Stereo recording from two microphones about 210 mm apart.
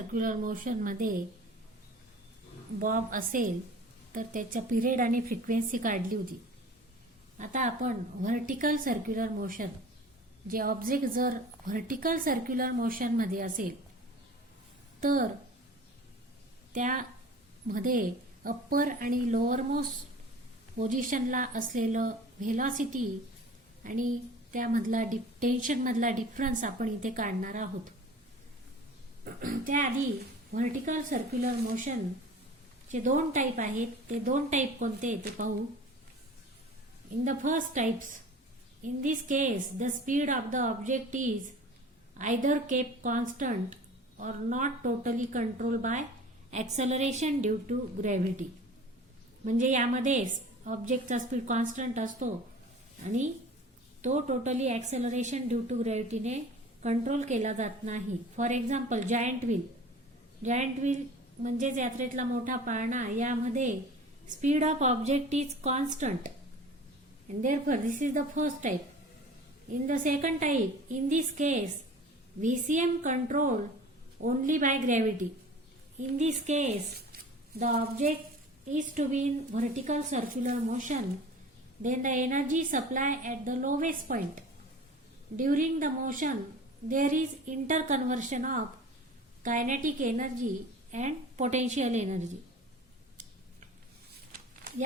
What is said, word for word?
Circular मोशनमध्ये Bob असेल तर त्याच्या पिरियड आणि फ्रिक्वेन्सी काढली होती. आता आपण व्हर्टिकल सर्क्युलर मोशन, जे ऑब्जेक्ट जर व्हर्टिकल सर्क्युलर मोशनमध्ये असेल तर त्यामध्ये अप्पर आणि लोअर मोस्ट पोझिशनला असलेलं व्हेलॉसिटी आणि त्यामधला टेन्शन मधला डिफरन्स आपण इथे काढणार आहोत. त्याआधी व्हर्टिकल सर्क्युलर मोशन चे दोन टाईप आहेत. ते दोन टाईप कोणते ते पाहू. In the first types, in this case the speed of the object is either kept constant or not totally controlled by acceleration due to gravity. म्हणजे यामध्ये ऑब्जेक्टचा स्पीड कॉन्स्टंट असतो आणि तो totally acceleration due to ग्रॅव्हिटीने control केला जात नाही. For example giant wheel. Giant wheel म्हणजेच यात्रेतला मोठा पाळणा, यामध्ये speed of object is constant and therefore this is the first type. In the second type, in this case V C M controlled only by gravity. In this case the object is to be in vertical circular motion, then the energy supply at the lowest point. During the motion there is interconversion of kinetic energy and potential energy.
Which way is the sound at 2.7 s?
40° right (ahead or behind).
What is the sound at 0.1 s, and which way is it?
A woman's voice, 40° right (ahead or behind).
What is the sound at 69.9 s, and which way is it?
A woman's voice, 35° right (ahead or behind).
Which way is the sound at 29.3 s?
40° right (ahead or behind).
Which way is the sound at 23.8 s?
40° right (ahead or behind).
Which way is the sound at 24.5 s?
40° right (ahead or behind).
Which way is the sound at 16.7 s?
40° right (ahead or behind).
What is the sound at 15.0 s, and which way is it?
A woman's voice, 40° right (ahead or behind).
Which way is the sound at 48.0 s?
35° right (ahead or behind).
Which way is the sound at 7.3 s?
35° right (ahead or behind).